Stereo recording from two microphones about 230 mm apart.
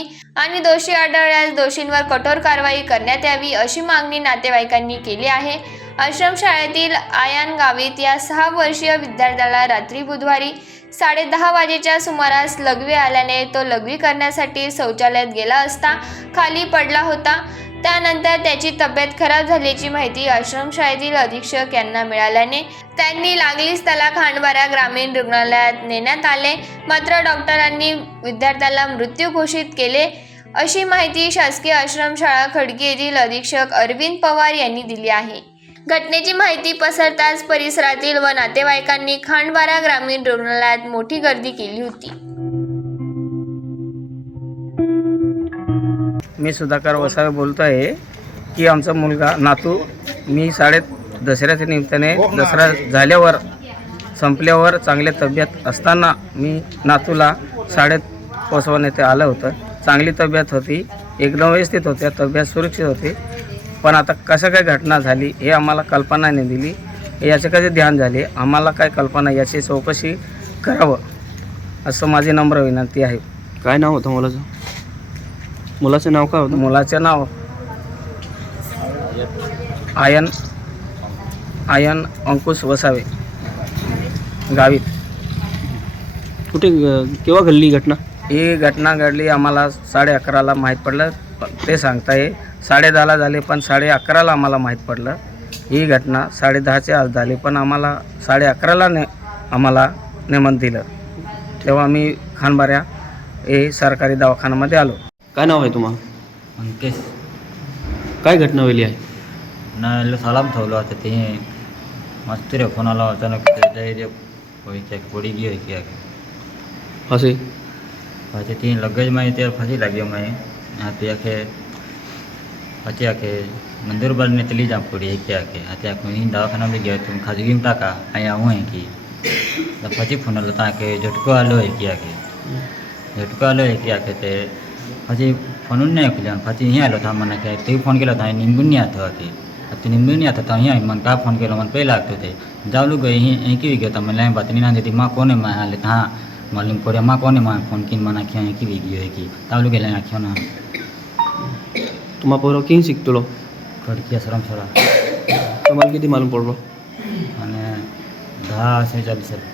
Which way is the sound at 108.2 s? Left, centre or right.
Centre.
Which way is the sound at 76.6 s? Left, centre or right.
Centre.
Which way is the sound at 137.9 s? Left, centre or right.
Centre.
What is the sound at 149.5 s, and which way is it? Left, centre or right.
A man's voice, left.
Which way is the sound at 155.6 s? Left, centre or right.
Centre.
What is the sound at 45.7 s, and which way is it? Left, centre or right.
A man's voice, centre.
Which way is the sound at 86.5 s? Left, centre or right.
Centre.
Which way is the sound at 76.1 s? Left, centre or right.
Centre.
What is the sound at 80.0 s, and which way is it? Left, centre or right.
Speech, centre.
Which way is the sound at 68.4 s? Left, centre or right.
Centre.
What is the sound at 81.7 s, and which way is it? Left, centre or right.
Speech, centre.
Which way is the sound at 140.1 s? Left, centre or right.
Centre.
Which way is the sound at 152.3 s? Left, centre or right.
Centre.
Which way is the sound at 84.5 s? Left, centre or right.
Centre.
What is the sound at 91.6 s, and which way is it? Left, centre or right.
A man's voice, centre.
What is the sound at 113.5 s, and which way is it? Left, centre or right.
A man's voice, centre.